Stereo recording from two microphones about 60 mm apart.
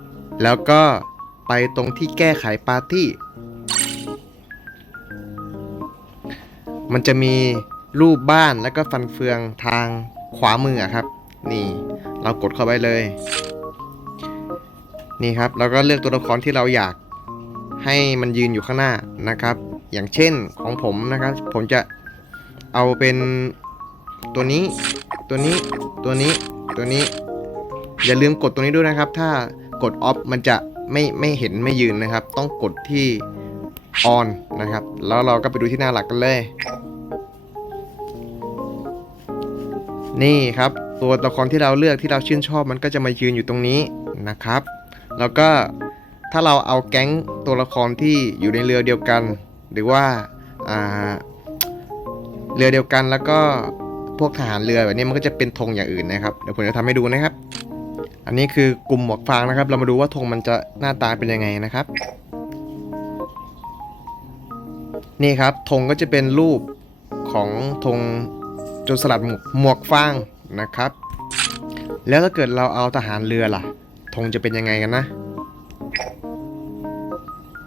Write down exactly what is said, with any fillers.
แล้วก็ไปตรงที่แก้ไขปาร์ตี้มันจะมีรูปบ้านแล้วก็ฟันเฟืองทางขวามือครับนี่เรากดเข้าไปเลยนี่ครับแล้วก็เลือกตัวละครที่เราอยากให้มันยืนอยู่ข้างหน้านะครับอย่างเช่นของผมนะครับผมจะเอาเป็นตัวนี้ตัวนี้ตัวนี้ตัวนี้อย่าลืมกดตัวนี้ด้วยนะครับถ้ากดออฟมันจะไม่ไม่เห็นไม่ยืนนะครับต้องกดที่ออนนะครับแล้วเราก็ไปดูที่หน้าหลักกันเลยนี่ครับตัวละครที่เราเลือกที่เราชื่นชอบมันก็จะมายืนอยู่ตรงนี้นะครับแล้วก็ถ้าเราเอาแก๊งตัวละครที่อยู่ในเรือเดียวกันหรือว่าอ่าเรือเดียวกันแล้วก็พวกทหารเรือแบบนี้มันก็จะเป็นธงอย่างอื่นนะครับเดี๋ยวผมจะทำให้ดูนะครับอันนี้คือกลุ่มหมวกฟางนะครับเรามาดูว่าธงมันจะหน้าตาเป็นยังไงนะครับนี่ครับธงก็จะเป็นรูปของธงโจรสลัดหมวกฟางนะครับแล้วถ้าเกิดเราเอาทหารเรือล่ะธงจะเป็นยังไงกันนะ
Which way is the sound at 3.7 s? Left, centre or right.
Centre.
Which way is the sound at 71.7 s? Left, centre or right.
Centre.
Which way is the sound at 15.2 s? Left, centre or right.
Centre.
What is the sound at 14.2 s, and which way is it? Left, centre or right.
Music, centre.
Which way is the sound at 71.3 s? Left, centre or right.
Centre.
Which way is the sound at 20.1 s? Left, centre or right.
Left.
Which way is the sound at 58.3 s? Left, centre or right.
Centre.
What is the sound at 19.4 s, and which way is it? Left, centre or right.
Music, centre.